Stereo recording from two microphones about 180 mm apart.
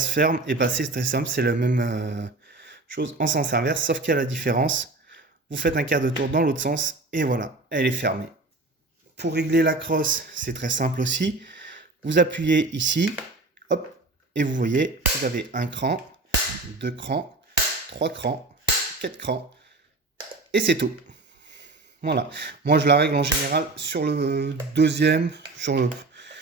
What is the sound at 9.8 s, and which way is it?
Speech, 50° right (ahead or behind).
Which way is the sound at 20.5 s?
75° right (ahead or behind).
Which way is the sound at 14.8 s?
80° right.